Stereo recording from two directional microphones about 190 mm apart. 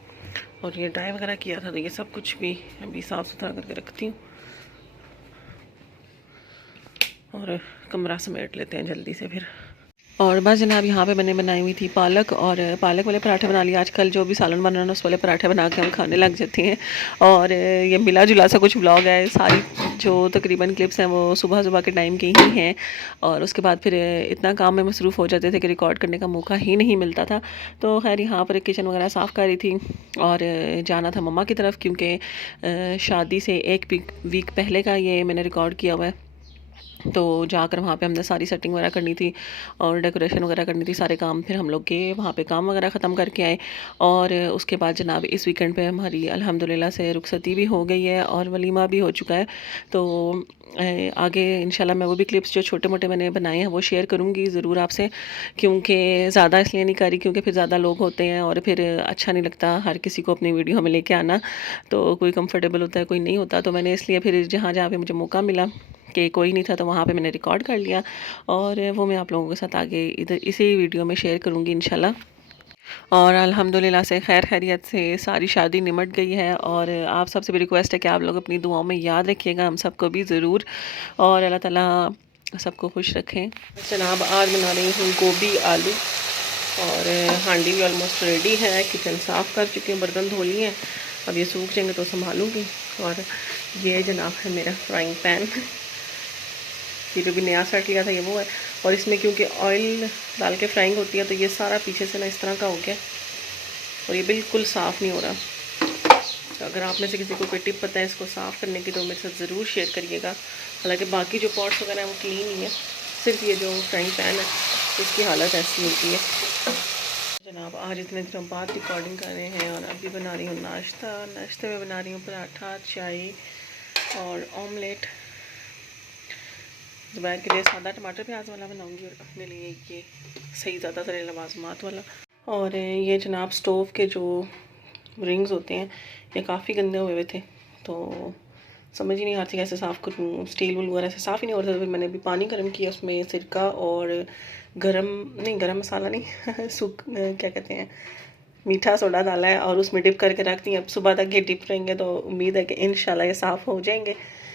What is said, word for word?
और ये डाई वगैरह किया था, तो ये सब कुछ भी अभी साफ़ सुथरा करके रखती हूँ और कमरा समेट लेते हैं जल्दी से फिर। और बस जनाब यहाँ पे मैंने बनाई हुई थी पालक, और पालक वाले पराठे बना लिए। आजकल जो भी सालन बन रहा है उस वाले पराठे बना के हम खाने लग जाते हैं। और ये मिला जुला सा कुछ व्लॉग है, सारी जो तकरीबन क्लिप्स हैं वो सुबह सुबह के टाइम की ही हैं। और उसके बाद फिर इतना काम में मसरूफ़ हो जाते थे कि रिकॉर्ड करने का मौका ही नहीं मिलता था। तो खैर यहाँ पर किचन वगैरह साफ़ कर रही थी और जाना था मम्मा की तरफ, क्योंकि शादी से एक वीक पहले का ये मैंने रिकॉर्ड किया हुआ है। तो जाकर वहाँ पे हमने सारी सेटिंग वगैरह करनी थी और डेकोरेशन वगैरह करनी थी, सारे काम फिर हम लोग के वहाँ पे काम वगैरह ख़त्म करके आए। और उसके बाद जनाब इस वीकेंड पे हमारी अल्हम्दुलिल्लाह से रुखसती भी हो गई है और वलीमा भी हो चुका है। तो आगे इंशाल्लाह मैं वो भी क्लिप्स जो छोटे मोटे मैंने बनाए हैं वो शेयर करूँगी ज़रूर आपसे, क्योंकि ज़्यादा इसलिए नहीं करी क्योंकि फिर ज़्यादा लोग होते हैं और फिर अच्छा नहीं लगता हर किसी को अपनी वीडियो में लेके आना। तो कोई कंफर्टेबल होता है, कोई नहीं होता। तो मैंने इसलिए फिर जहाँ जहाँ पर मुझे मौका मिला कि कोई नहीं था तो वहाँ पे मैंने रिकॉर्ड कर लिया, और वो मैं आप लोगों के साथ आगे इधर इसी वीडियो में शेयर करूँगी इंशाल्लाह। और अल्हम्दुलिल्लाह से खैर खैरियत से सारी शादी निमट गई है। और आप सबसे भी रिक्वेस्ट है कि आप लोग अपनी दुआओं में याद रखिएगा हम सबको भी ज़रूर, और अल्लाह ताला सबको खुश रखें। जनाब आज बना रही हूँ गोभी आलू, और हांडी भी ऑलमोस्ट रेडी है, किचन साफ़ कर चुकी हूँ, बर्तन धो लिए हैं, अब ये सूख जाएंगे तो संभालूँगी। और ये जनाब है मेरा फ्राइंग पैन, ये जो भी नया सेट लिया था ये वो है। और इसमें क्योंकि ऑयल डाल के फ्राइंग होती है तो ये सारा पीछे से ना इस तरह का हो गया और ये बिल्कुल साफ़ नहीं हो रहा। तो अगर आप में से किसी को कोई टिप पता है इसको साफ़ करने की तो मेरे साथ ज़रूर शेयर करिएगा। हालांकि बाकी जो पॉट्स वगैरह हैं वो क्लीन ही है, सिर्फ ये जो फ्राइंग पैन है इसकी हालत ऐसी होती है। जनाब आज इतने दिनों बाद रिकॉर्डिंग कर रहे हैं और अभी बना रही हूँ नाश्ता। नाश्ते में बना रही हूँ पराठा, चाय और ऑमलेट। दोपहर के लिए सादा टमाटर प्याज वाला बनाऊंगी और अपने लिए ये सही ज़्यादा तरह लवाजमात वाला। और ये जनाब स्टोव के जो रिंग्स होते हैं ये काफ़ी गंदे हुए हुए थे, तो समझ ही नहीं आती कैसे साफ़ करूँ। स्टील वूल वगैरह से साफ़ ही नहीं हो रहा था। फिर मैंने अभी पानी गर्म किया, उसमें सिरका और गरम नहीं गरम मसाला नहीं सूख क्या कहते हैं मीठा सोडा डाला है और उसमें डिप करके रखती हैं। अब सुबह तक ये डिप रहेंगे तो उम्मीद है कि इंशाल्लाह ये साफ़ हो जाएंगे।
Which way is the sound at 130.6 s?
5° left (ahead or behind).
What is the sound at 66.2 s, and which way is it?
Speech, 45° left (ahead or behind).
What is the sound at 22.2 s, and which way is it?
A woman's voice, 45° left (ahead or behind).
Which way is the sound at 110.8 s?
5° left (ahead or behind).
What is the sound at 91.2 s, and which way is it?
Speech, 5° left (ahead or behind).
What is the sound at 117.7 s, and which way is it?
Speech, 5° left (ahead or behind).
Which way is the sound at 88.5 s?
5° left (ahead or behind).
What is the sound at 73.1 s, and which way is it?
Speech, 65° left (ahead or behind).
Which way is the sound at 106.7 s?
10° left (ahead or behind).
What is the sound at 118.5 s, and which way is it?
Speech, 20° left (ahead or behind).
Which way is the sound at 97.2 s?
15° left (ahead or behind).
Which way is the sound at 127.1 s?
10° left (ahead or behind).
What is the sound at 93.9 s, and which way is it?
Speech, 15° left (ahead or behind).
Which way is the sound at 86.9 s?
Centre (ahead or behind).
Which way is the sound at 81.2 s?
40° left (ahead or behind).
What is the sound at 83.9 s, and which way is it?
Speech, centre (ahead or behind).